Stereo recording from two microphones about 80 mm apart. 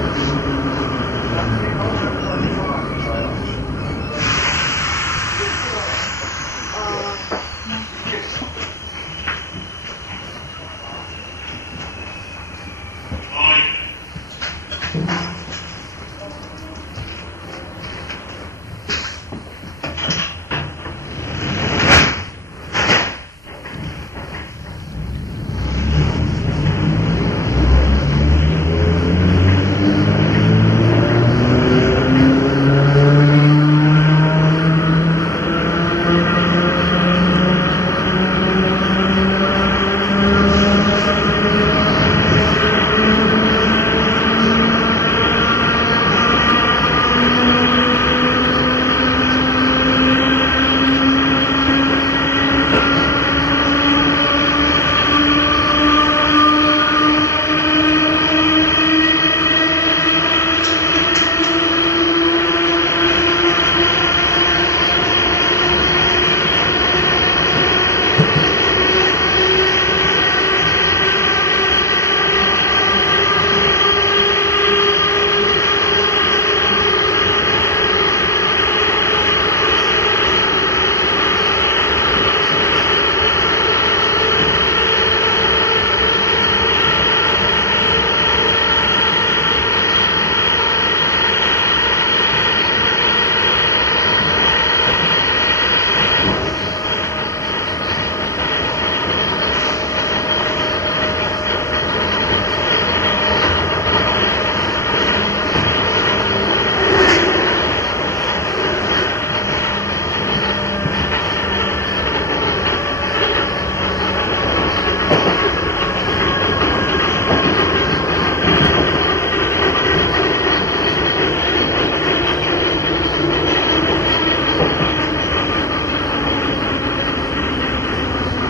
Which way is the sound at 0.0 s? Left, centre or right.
Left.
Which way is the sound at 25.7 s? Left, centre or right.
Left.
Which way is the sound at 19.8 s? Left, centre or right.
Left.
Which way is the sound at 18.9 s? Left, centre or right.
Left.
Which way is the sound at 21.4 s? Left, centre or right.
Left.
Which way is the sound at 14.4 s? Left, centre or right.
Left.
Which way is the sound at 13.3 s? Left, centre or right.
Left.